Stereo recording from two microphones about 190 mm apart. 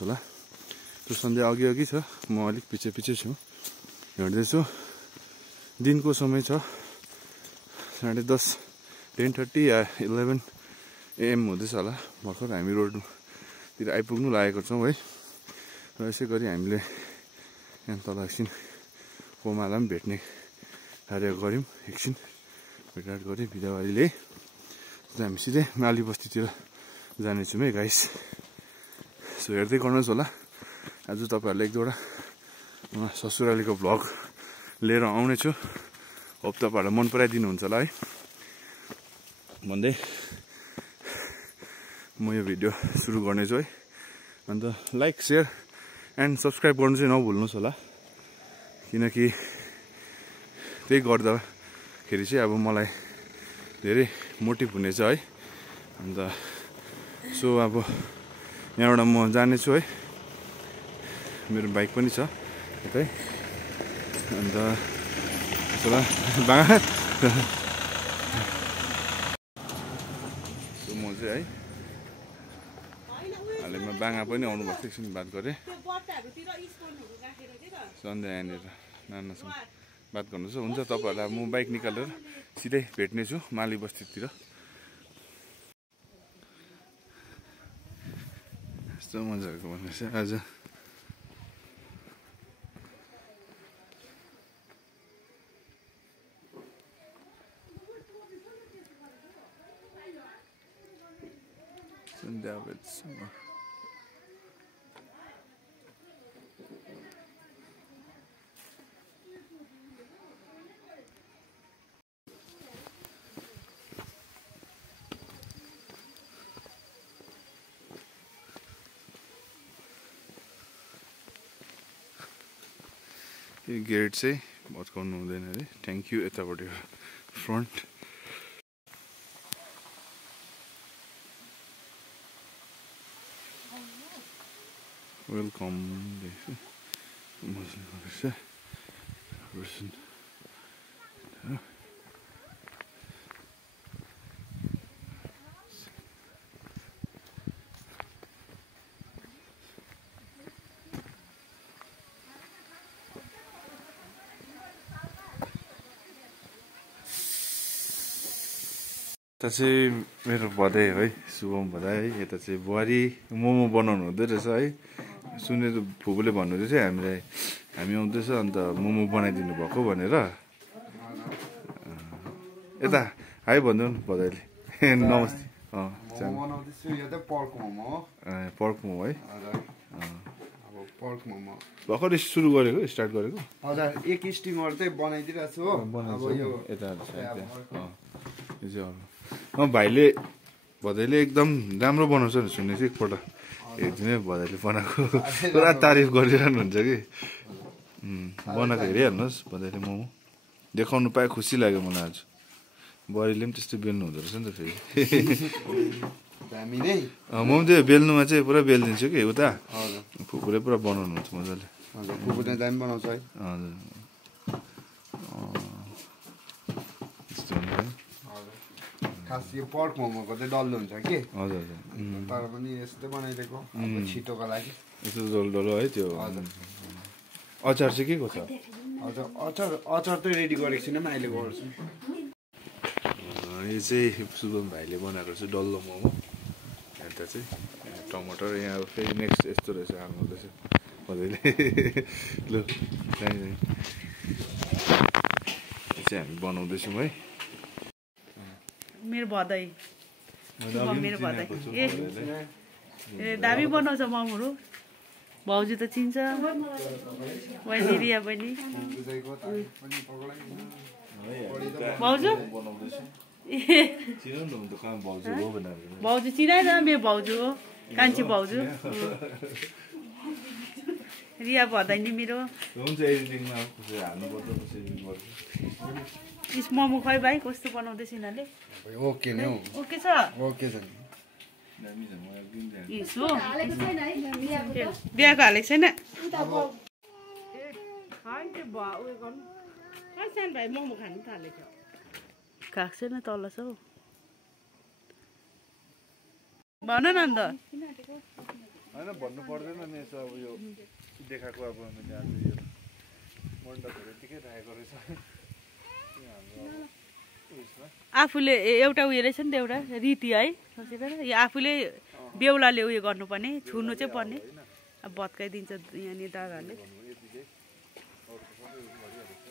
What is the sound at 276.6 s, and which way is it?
Speech, 15° right (ahead or behind).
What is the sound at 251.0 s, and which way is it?
Speech, 10° right (ahead or behind).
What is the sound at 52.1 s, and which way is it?
Speech, 5° right (ahead or behind).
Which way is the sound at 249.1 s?
5° right (ahead or behind).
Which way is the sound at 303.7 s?
5° right (ahead or behind).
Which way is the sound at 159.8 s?
20° right (ahead or behind).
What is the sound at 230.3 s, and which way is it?
Speech, 40° right (ahead or behind).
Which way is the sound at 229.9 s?
30° right (ahead or behind).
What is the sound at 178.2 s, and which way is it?
Speech, 5° right (ahead or behind).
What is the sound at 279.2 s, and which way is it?
Speech, 65° right (ahead or behind).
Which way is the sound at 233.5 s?
15° left (ahead or behind).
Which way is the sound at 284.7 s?
5° right (ahead or behind).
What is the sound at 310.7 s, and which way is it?
Speech, 20° left (ahead or behind).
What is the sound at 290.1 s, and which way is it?
Speech, 30° left (ahead or behind).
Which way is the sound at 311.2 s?
5° left (ahead or behind).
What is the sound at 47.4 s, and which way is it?
Speech, 30° right (ahead or behind).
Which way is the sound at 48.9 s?
10° right (ahead or behind).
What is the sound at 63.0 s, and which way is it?
Vehicle, 55° left (ahead or behind).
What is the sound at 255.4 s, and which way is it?
Speech, 25° right (ahead or behind).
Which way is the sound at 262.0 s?
5° right (ahead or behind).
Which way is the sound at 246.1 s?
5° right (ahead or behind).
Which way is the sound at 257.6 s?
10° right (ahead or behind).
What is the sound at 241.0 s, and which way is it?
Speech, 15° right (ahead or behind).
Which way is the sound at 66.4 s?
5° right (ahead or behind).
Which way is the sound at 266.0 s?
20° right (ahead or behind).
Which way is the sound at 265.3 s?
5° right (ahead or behind).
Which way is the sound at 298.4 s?
10° right (ahead or behind).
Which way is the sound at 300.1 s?
5° right (ahead or behind).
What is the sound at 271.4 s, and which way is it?
Speech, 10° right (ahead or behind).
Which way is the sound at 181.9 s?
5° right (ahead or behind).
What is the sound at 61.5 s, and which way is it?
Speech, 10° right (ahead or behind).